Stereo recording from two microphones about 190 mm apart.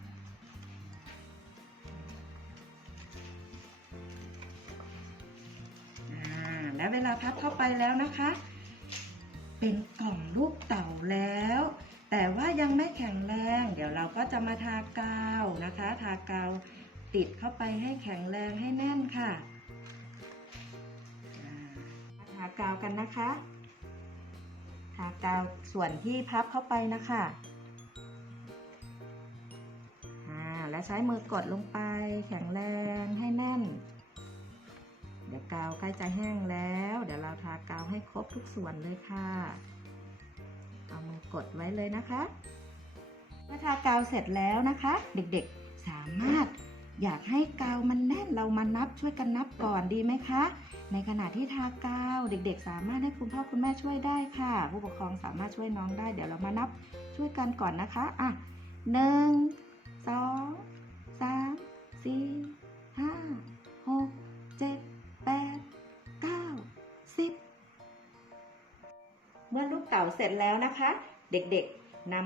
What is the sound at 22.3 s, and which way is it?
A woman's voice, 20° right (ahead or behind).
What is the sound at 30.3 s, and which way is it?
Speech, 15° right (ahead or behind).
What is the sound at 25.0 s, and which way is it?
Speech, 20° right (ahead or behind).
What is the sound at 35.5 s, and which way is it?
Speech, 20° right (ahead or behind).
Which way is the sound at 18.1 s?
55° right (ahead or behind).